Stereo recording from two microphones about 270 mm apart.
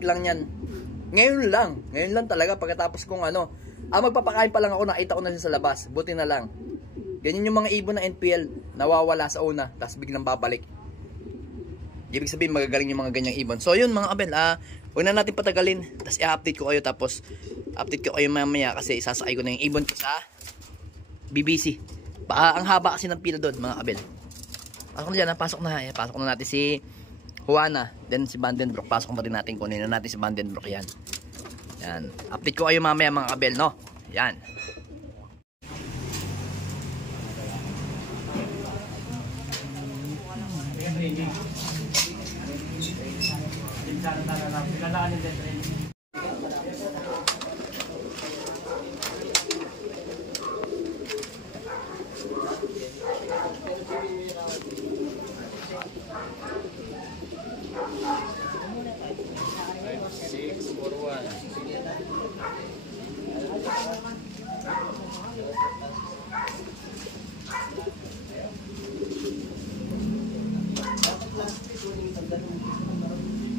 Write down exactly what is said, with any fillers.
lang yan. Ngayon lang, ngayon lang talaga pagkatapos kong ano, ah magpapakain pa lang ako, nakita ko na siya sa labas, buti na lang. Ganyan yung mga ibon ng N P L, nawawala sa una, tapos biglang babalik. Ibig sabihin magagaling yung mga ganyang ibon. So yun mga kabel, ah, huwag na natin patagalin, tapos i-update ko kayo, tapos update ko kayo mamaya kasi isasakay ko na yung ibon ko sa B B C. Baka ang haba kasi ng pila doon mga kabel. Pasok na dyan, pasok na, eh, pasok na natin si Juana, then si Vandenbroek, pasok na rin natin, kunin na natin si Vandenbroek, yan. Yan, update ko kayo mamaya mga kabel, no? Yan. six four one.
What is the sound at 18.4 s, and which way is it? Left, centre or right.
Speech, centre.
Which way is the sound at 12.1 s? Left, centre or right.
Centre.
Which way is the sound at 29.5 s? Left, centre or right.
Right.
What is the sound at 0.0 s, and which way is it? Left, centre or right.
A man's voice, centre.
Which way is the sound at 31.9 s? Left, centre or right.
Centre.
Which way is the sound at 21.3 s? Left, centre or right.
Centre.